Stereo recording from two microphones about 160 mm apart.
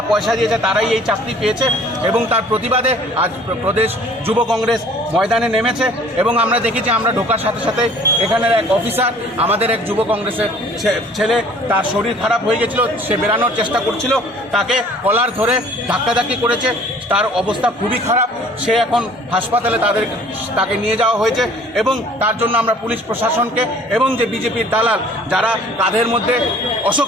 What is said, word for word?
পয়সা দিয়েছে তারাই এই চাকরি পেয়েছে এবং তার প্রতিবাদে আজ প্রদেশ যুব কংগ্রেস ময়দানে নেমেছে এবং আমরা দেখেছি আমরা ঢোকার সাথে সাথে এখানের এক অফিসার আমাদের এক যুব কংগ্রেসের ছেলে তার শরীর খারাপ হয়ে গেছিল, সে বেরানোর চেষ্টা করছিল, তাকে কলার ধরে ধাক্কাধাক্কি করেছে, তার অবস্থা খুবই খারাপ, সে এখন হাসপাতালে তাদের তাকে নিয়ে যাওয়া হয়েছে এবং তার জন্য আমরা পুলিশ প্রশাসনকে এবং যে বিজেপির দালাল যারা কাঁধের মধ্যে অশোক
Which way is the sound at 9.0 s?
40° right (ahead or behind).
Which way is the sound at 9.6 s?
10° right (ahead or behind).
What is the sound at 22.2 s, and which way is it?
A man's voice, 10° right (ahead or behind).